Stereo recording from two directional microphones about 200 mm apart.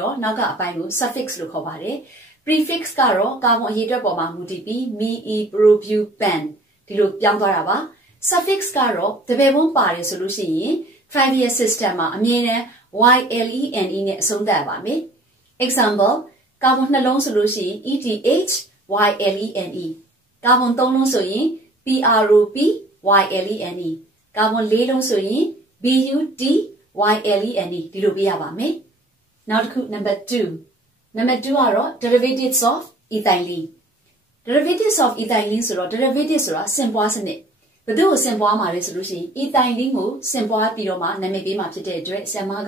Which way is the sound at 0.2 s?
10° left (ahead or behind).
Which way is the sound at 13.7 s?
10° left (ahead or behind).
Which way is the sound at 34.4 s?
10° left (ahead or behind).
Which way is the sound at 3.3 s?
10° left (ahead or behind).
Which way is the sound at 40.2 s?
15° left (ahead or behind).